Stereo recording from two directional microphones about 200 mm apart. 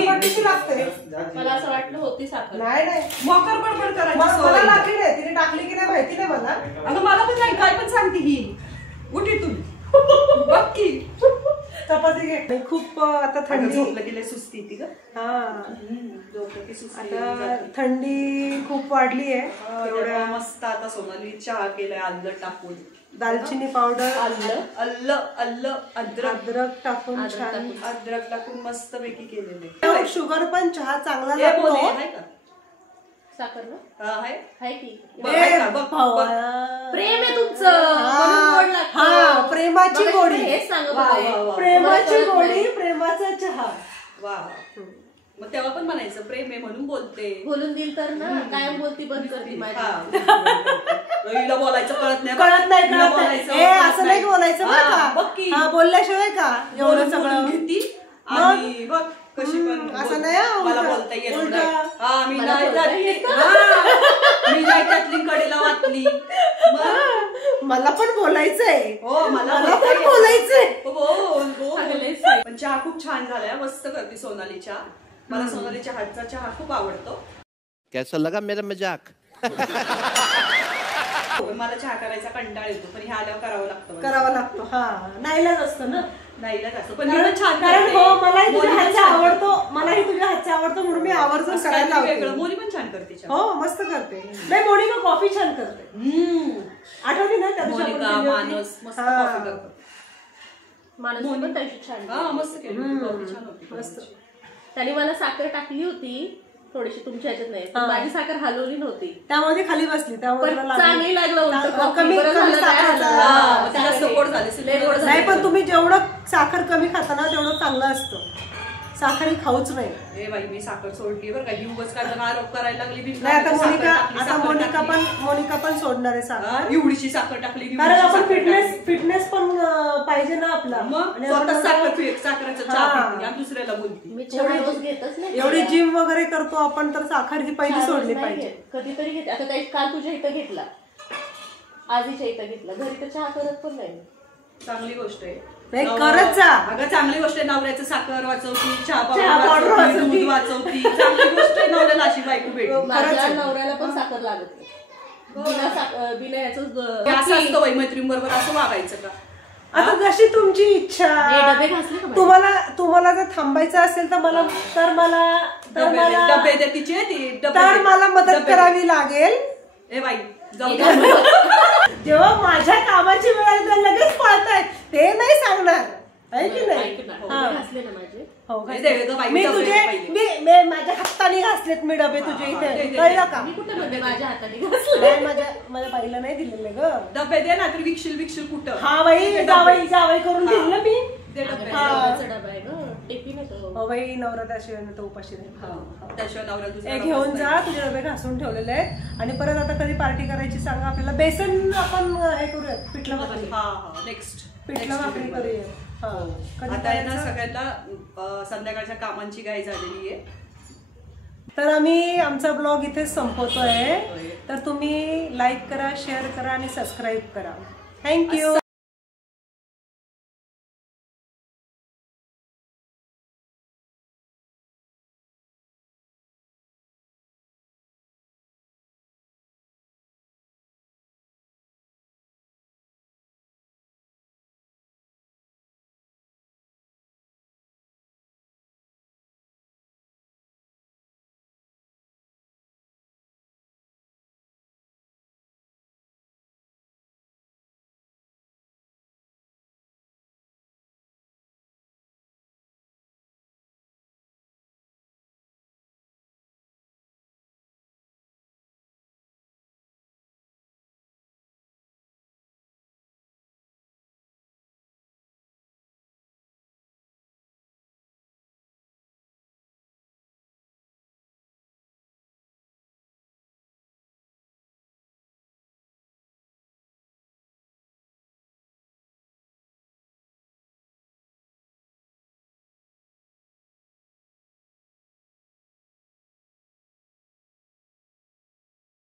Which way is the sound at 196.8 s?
Centre (ahead or behind).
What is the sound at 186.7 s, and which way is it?
A woman's voice, centre (ahead or behind).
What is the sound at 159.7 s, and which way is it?
A woman's voice, centre (ahead or behind).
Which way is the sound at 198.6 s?
5° right (ahead or behind).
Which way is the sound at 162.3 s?
Centre (ahead or behind).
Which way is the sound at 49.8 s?
Centre (ahead or behind).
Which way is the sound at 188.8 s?
Centre (ahead or behind).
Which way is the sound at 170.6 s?
Centre (ahead or behind).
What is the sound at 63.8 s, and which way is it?
A woman's voice, centre (ahead or behind).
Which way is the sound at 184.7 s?
25° right (ahead or behind).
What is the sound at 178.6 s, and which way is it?
A woman's voice, centre (ahead or behind).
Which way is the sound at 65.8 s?
20° right (ahead or behind).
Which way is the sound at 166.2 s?
Centre (ahead or behind).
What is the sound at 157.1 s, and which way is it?
A woman's voice, centre (ahead or behind).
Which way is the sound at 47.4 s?
15° right (ahead or behind).